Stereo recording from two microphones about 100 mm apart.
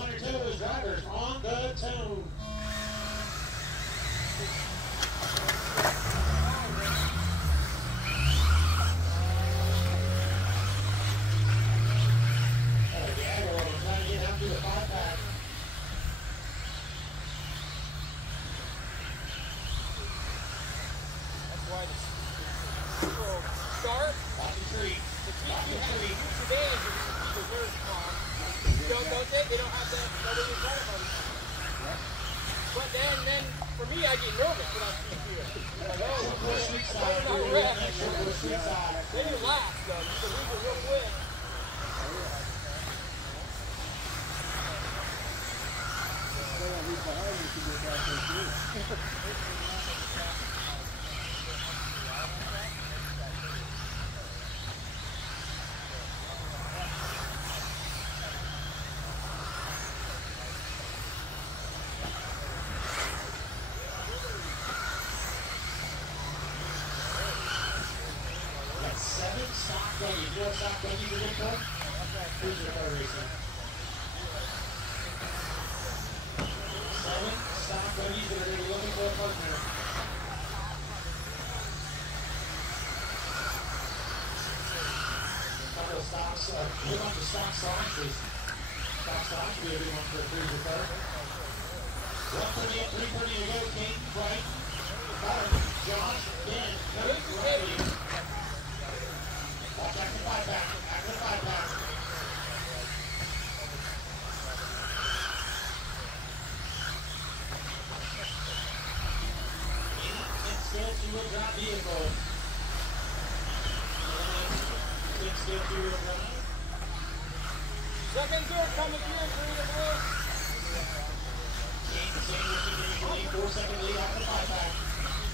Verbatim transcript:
Two drivers on the tune. Start. Watch the tree. The key you have to use today is the reverse palm. Don't, don't they? They don't have that. Nobody is right about it. But then, then for me, I get nervous when I see here. Like, oh, I'm not ready. Then you laugh, though. You can lose it real quick. Seven stock buggies. You know what stock buggies are good for? Who's your car racing? Seven stock buggies that are going to be looking for a partner. A couple of stocks, uh, a whole bunch of stock sauces. Stock sauce would be a good one for a cruiser car. one thirty-eight, three thirty to go. King, Bright, Martin, Josh, Ben, Kurt, Riley. Back to five back, back to five back. Eight skill two-wheel drop vehicle. Eight skill two-wheel drop. Second, third coming through, green and blue. Eight, same with the green, four second lead off the five back.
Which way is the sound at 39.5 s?
50° right (ahead or behind).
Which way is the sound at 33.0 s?
45° right (ahead or behind).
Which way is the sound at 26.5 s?
45° right (ahead or behind).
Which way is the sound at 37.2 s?
55° right (ahead or behind).